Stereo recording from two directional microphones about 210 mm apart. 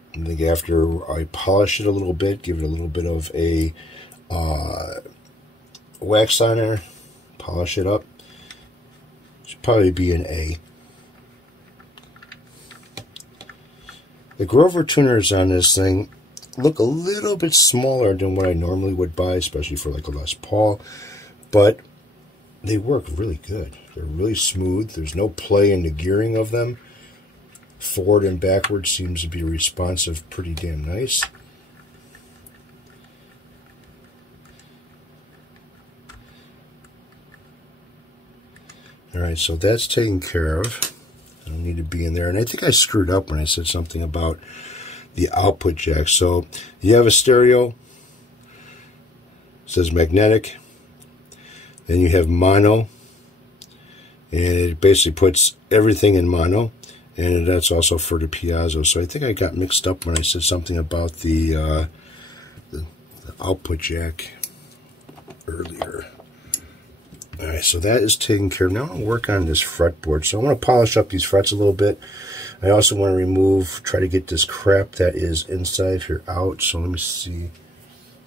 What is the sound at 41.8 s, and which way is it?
Speech, 35° left (ahead or behind).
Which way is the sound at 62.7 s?
20° left (ahead or behind).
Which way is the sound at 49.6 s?
35° left (ahead or behind).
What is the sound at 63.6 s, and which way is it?
Speech, 45° left (ahead or behind).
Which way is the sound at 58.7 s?
35° left (ahead or behind).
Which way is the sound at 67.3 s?
45° left (ahead or behind).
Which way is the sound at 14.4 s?
25° left (ahead or behind).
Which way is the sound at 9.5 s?
30° left (ahead or behind).